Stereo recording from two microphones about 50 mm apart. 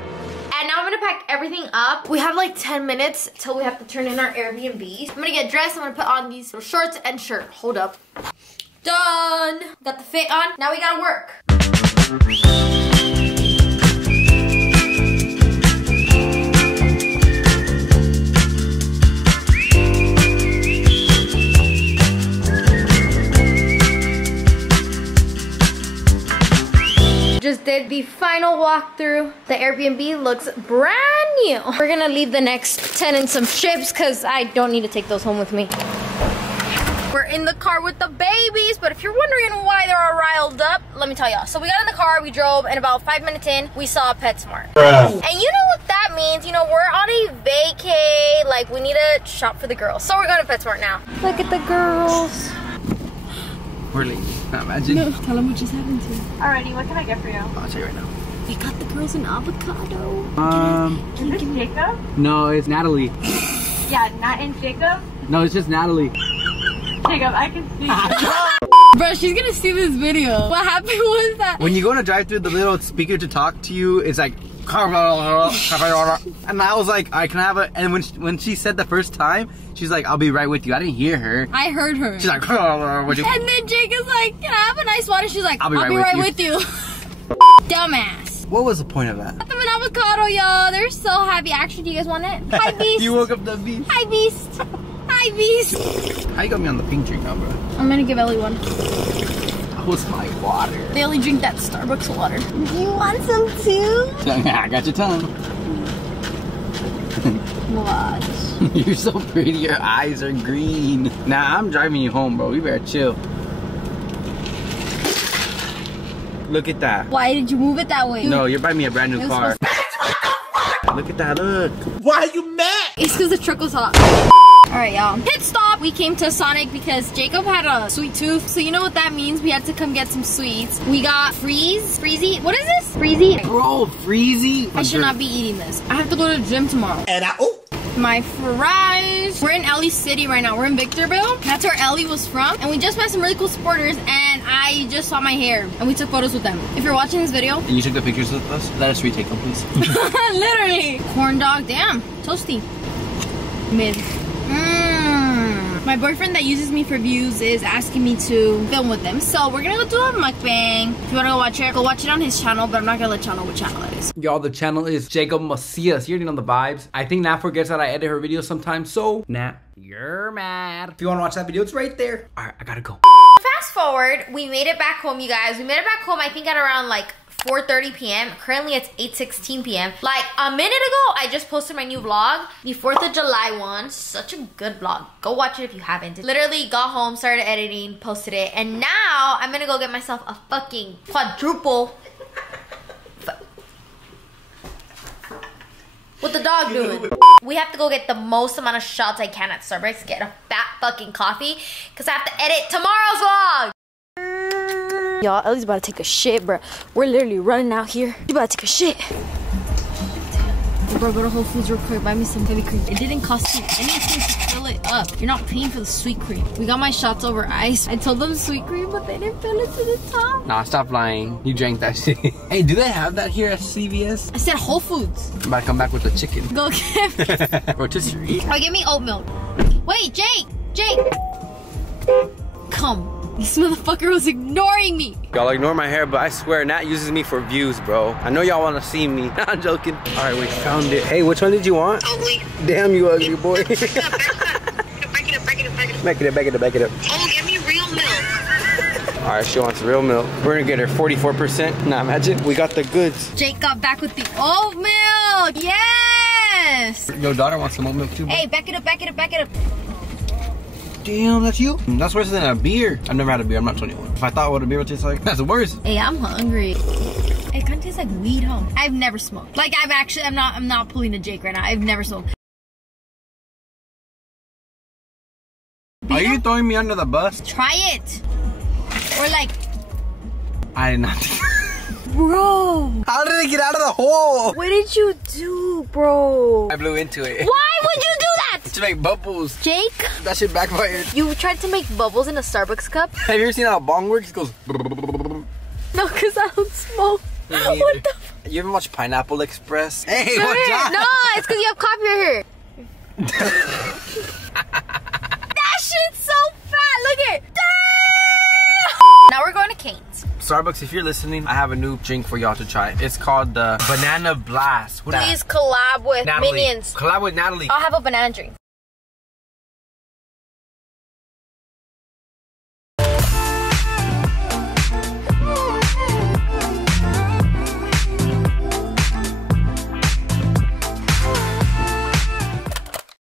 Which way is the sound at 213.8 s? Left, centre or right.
Centre.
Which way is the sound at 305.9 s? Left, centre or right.
Right.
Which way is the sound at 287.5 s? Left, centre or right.
Right.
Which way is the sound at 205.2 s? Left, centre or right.
Centre.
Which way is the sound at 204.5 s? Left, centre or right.
Right.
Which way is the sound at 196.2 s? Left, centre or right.
Right.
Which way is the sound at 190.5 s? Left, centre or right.
Centre.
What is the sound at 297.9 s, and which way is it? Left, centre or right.
Speech, centre.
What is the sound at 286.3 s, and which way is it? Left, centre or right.
Cat, left.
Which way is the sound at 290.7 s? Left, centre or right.
Centre.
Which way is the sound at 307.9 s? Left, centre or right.
Right.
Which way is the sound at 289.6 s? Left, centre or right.
Right.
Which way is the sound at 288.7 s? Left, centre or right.
Centre.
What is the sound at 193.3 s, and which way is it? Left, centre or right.
Hiccup, centre.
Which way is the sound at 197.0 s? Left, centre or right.
Centre.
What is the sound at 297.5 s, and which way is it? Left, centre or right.
Speech, right.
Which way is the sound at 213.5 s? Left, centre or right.
Centre.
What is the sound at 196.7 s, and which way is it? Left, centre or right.
Speech, right.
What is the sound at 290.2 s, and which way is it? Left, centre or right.
Speech, centre.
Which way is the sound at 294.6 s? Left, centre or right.
Centre.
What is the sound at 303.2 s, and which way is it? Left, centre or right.
Vehicle, centre.